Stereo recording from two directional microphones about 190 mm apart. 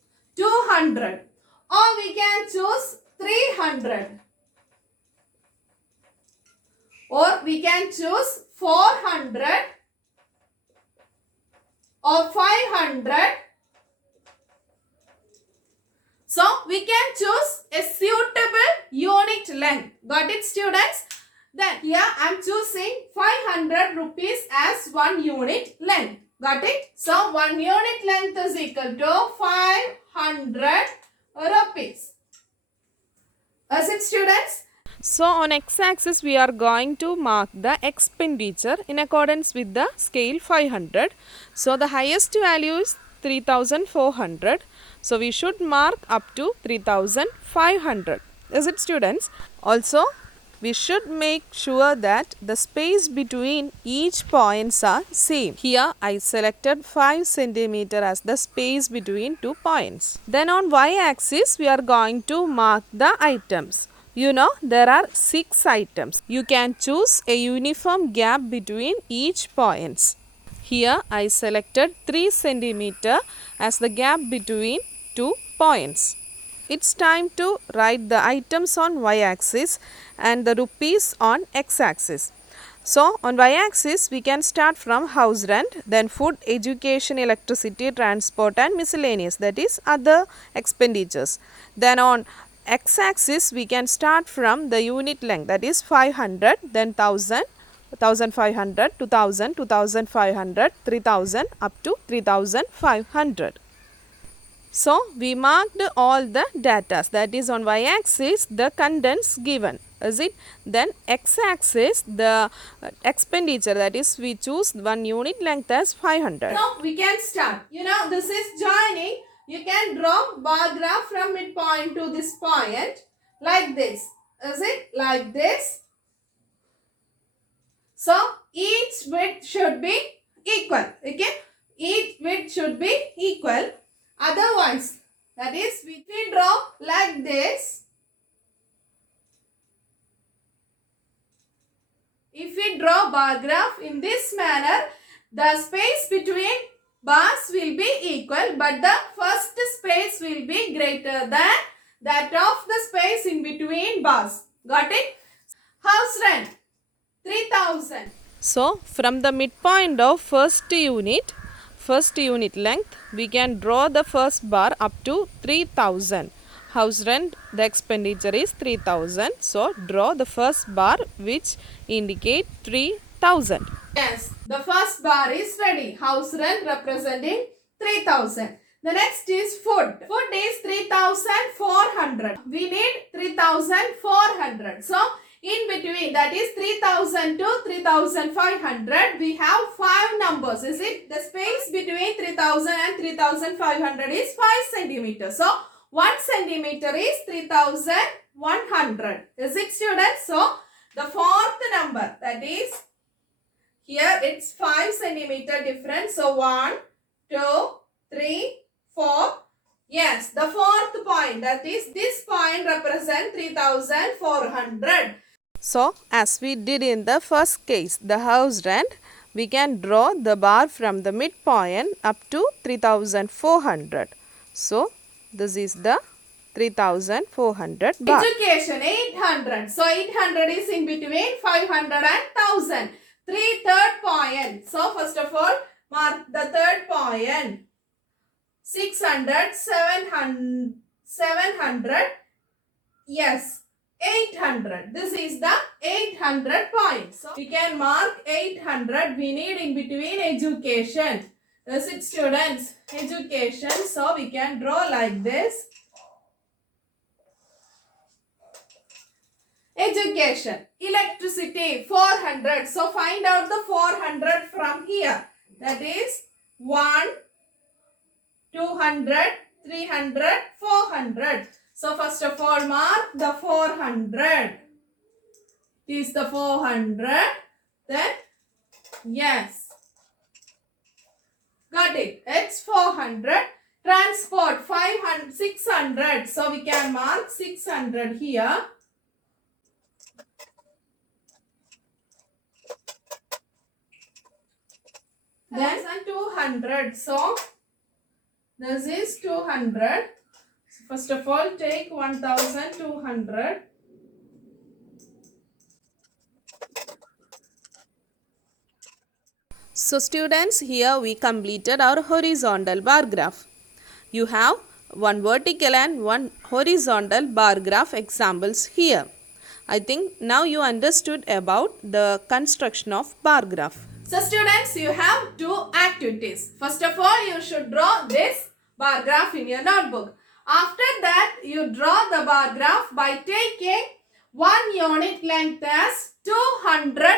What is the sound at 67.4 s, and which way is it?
A woman's voice, centre (ahead or behind).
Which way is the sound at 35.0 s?
5° right (ahead or behind).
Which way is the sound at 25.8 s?
20° left (ahead or behind).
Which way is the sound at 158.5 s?
Centre (ahead or behind).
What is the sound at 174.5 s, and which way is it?
Speech, 5° left (ahead or behind).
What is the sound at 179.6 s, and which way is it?
A woman's voice, centre (ahead or behind).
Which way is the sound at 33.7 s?
15° right (ahead or behind).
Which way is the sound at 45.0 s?
Centre (ahead or behind).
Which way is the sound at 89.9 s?
5° right (ahead or behind).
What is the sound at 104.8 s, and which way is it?
Speech, centre (ahead or behind).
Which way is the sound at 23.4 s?
10° left (ahead or behind).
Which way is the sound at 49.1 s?
5° left (ahead or behind).